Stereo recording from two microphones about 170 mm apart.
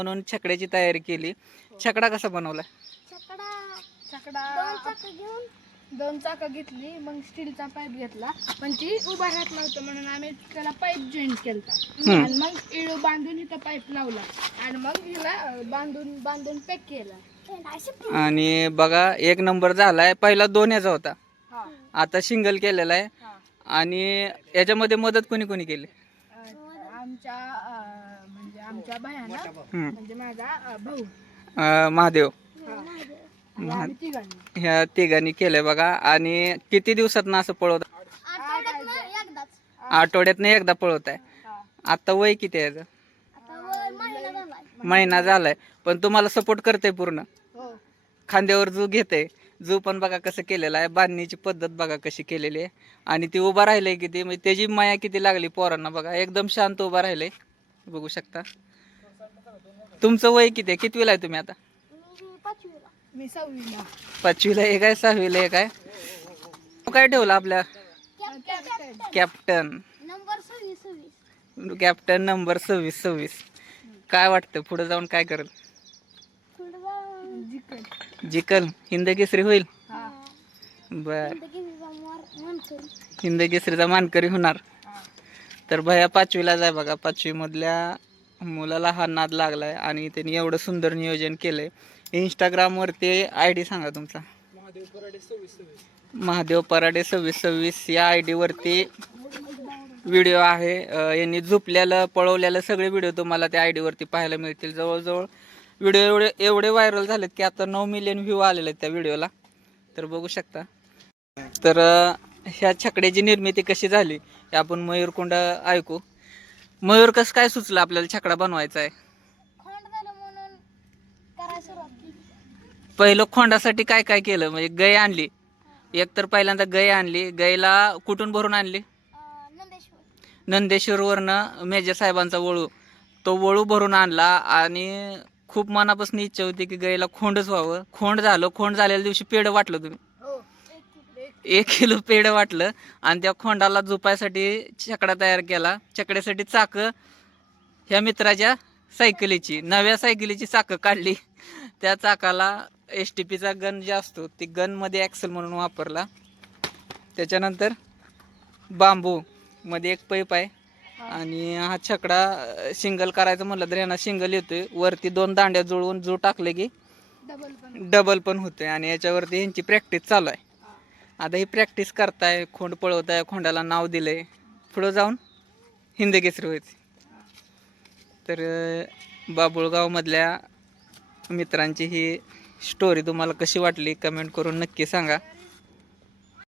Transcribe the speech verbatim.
म्हणून छकड्याची तयारी केली. छकडा कसा बनवला? छकडा छकडा घेऊन दोन चाकं घेतली, मग स्टीलचा पाईप घेतला, पण ती उभा राहत नव्हतं म्हणून आम्ही त्याला पाईप जॉईन केलता आणि मग इळू बांधून इथं पाईप लावला आणि मग हिला बांधून बांधून पॅक केला आणि बघा एक नंबर झालाय. पहिला दोन याचा होता, आता सिंगल केलेला आहे. आणि याच्यामध्ये मदत कोणी कोणी केली? आमच्या म्हणजे आमच्या भायानं, म्हणजे माझा भाऊ महादेव, ह्या तिघांनी केलंय बघा. आणि किती दिवसात ना असं पळवत? आठवड्यात एकदा पळवत आहे. आता वय किती आहे याचं? महिना झालाय. पण तुम्हाला सपोर्ट करते पूर्ण, खांद्यावर जू घेते. जू पण बघा कसं केलेलं आहे, बांधणीची पद्धत बघा कशी केलेली आहे. आणि ती उभा राहिलंय किती, म्हणजे त्याची माया किती लागली पोरांना बघा. एकदम शांत उभा राहिलंय, बघू शकता. तुमचं वय किती आहे? कितवीला आहे तुम्ही आता? मी सहावीला. पाचवीला एक आहे, सहावीला एक आहे. काय ठेवलं आपल्या? कॅप्टन कॅप्टन नंबर सव्वीस सव्वीस. काय वाटतं पुढे जाऊन काय करेल? जिकल, हिंद केसरी होईल. बर, हिंद केसरीचा मानकरी होणार. तर भैया पाचवीला जाय बघा. पाचवी मधल्या मुलाला हा नाद लागलाय आणि त्यांनी एवढं सुंदर नियोजन केलंय. इंस्टाग्राम वरती आय डी सांगा तुमचा? महादेव पराडे सव्वीस सव्वीस या आय डी वरती व्हिडिओ आहे. यांनी झोपल्याला पळवल्याला सगळे व्हिडिओ तुम्हाला त्या आय डी वरती पाहायला मिळतील. जवळजवळ व्हिडिओ एवढे एवढे व्हायरल झालेत की आता नऊ मिलियन व्ह्यू आलेले आहेत त्या व्हिडिओला. तर बघू शकता. तर ह्या छकड्याची निर्मिती कशी झाली हे आपण मयूरकुंड ऐकू. मयूर, कसं काय सुचलं आपल्याला छकडा बनवायचा आहे? पहिलं खोंडासाठी काय काय केलं? म्हणजे गाय आणली, एक तर पहिल्यांदा गाय आणली. गायला कुठून भरून आणली? नंदेश्वरवरनं मेजर साहेबांचा वळू, तो वळू भरून आणला. आणि खूप मनापासून इच्छा होती की गायला खोंडच व्हावं. खोंड झालं. खोंड झालेल्या दिवशी पेढ वाटलं तुम्ही, एक किलो पेढ वाटलं. आणि त्या खोंडाला झोपायसाठी छकडा तयार केला. छकड्यासाठी चाक ह्या मित्राच्या सायकलीची, नव्या सायकलीची चाकं काढली. त्या चाकाला एस टी पीचा गन जे असतो ती गनमध्ये ॲक्सल म्हणून वापरला. त्याच्यानंतर बांबू मध्ये एक पाईप आहे. आणि हा छकडा सिंगल करायचं म्हणलं तर ह्यांना सिंगल येतोय. वरती दोन दांड्या जुळवून जू टाकले की डबल पण होते. आणि याच्यावरती ह्यांची प्रॅक्टिस चालू आहे. आता ही प्रॅक्टिस करताय, खोंड पळवताय, खोंडाला नाव दिलंय, पुढं जाऊन हिंद केसरी व्हायचे. तर बाबुळगाव मधल्या मित्रांची ही स्टोरी तुम्हाला कशी वाटली कमेंट करून नक्की सांगा.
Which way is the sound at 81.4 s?
20° left (ahead or behind).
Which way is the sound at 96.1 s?
5° left (ahead or behind).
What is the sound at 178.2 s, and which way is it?
Speech, 5° left (ahead or behind).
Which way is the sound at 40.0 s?
5° left (ahead or behind).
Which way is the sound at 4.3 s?
10° left (ahead or behind).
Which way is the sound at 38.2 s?
15° left (ahead or behind).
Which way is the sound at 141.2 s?
5° left (ahead or behind).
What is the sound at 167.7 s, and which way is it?
Speech, 5° left (ahead or behind).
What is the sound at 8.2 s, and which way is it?
Speech, 30° right (ahead or behind).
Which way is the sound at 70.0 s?
20° left (ahead or behind).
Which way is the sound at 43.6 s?
25° left (ahead or behind).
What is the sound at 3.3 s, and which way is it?
Bird, 20° left (ahead or behind).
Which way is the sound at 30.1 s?
45° right (ahead or behind).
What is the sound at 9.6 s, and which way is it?
Speech, 50° right (ahead or behind).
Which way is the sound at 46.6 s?
10° left (ahead or behind).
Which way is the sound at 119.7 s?
20° left (ahead or behind).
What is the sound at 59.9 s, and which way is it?
A man's voice, 5° left (ahead or behind).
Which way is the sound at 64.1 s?
5° left (ahead or behind).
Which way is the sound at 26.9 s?
10° left (ahead or behind).